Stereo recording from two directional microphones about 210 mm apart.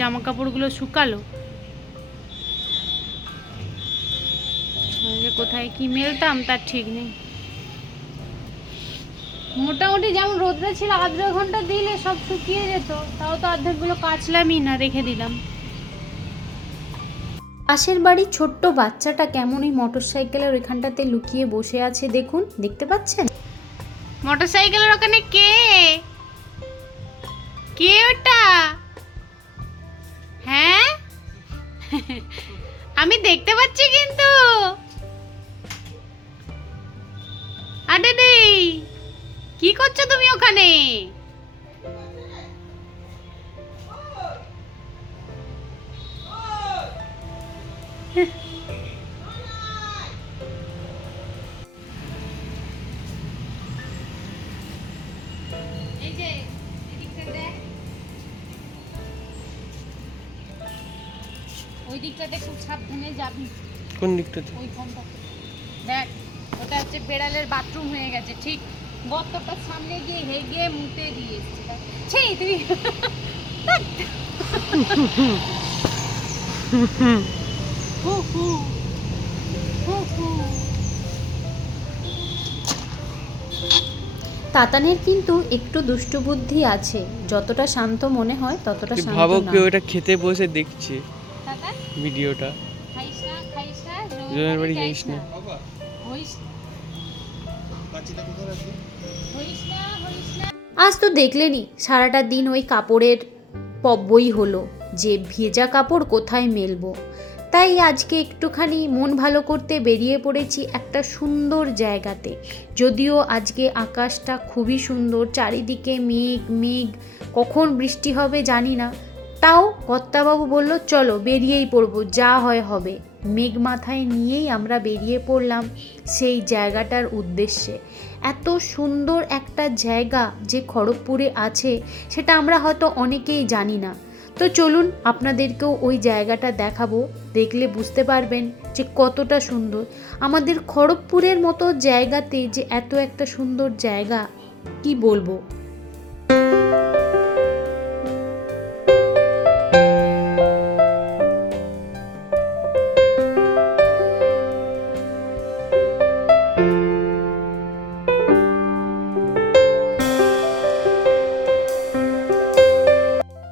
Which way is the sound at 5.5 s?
10° right (ahead or behind).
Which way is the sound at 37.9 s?
5° right (ahead or behind).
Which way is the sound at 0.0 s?
10° right (ahead or behind).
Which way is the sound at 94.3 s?
25° right (ahead or behind).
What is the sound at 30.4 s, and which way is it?
Music, centre (ahead or behind).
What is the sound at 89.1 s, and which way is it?
Speech, 20° right (ahead or behind).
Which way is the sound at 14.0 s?
15° right (ahead or behind).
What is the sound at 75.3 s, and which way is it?
Speech, 30° right (ahead or behind).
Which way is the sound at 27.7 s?
Centre (ahead or behind).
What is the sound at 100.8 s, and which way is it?
A woman's voice, 15° left (ahead or behind).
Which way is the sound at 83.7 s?
45° left (ahead or behind).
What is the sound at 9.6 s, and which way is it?
A woman's voice, 15° right (ahead or behind).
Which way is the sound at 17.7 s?
15° left (ahead or behind).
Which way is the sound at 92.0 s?
20° right (ahead or behind).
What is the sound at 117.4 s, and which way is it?
Speech, 10° left (ahead or behind).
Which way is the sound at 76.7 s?
Centre (ahead or behind).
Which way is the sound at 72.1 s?
20° left (ahead or behind).